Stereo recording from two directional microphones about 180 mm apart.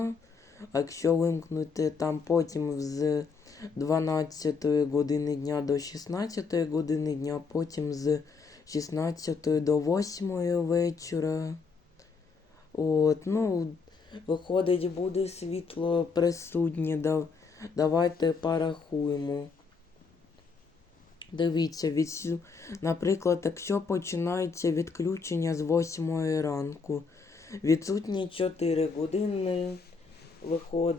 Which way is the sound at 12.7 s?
20° left (ahead or behind).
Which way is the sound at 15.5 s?
30° left (ahead or behind).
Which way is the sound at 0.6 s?
20° left (ahead or behind).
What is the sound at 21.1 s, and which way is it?
Speech, 25° left (ahead or behind).